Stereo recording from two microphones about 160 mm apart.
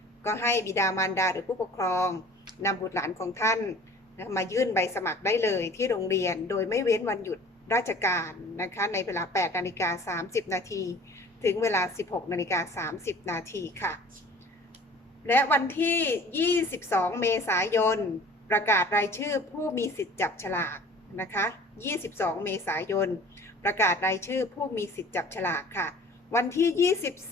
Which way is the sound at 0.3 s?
15° left (ahead or behind).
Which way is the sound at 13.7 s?
15° left (ahead or behind).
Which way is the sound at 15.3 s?
15° left (ahead or behind).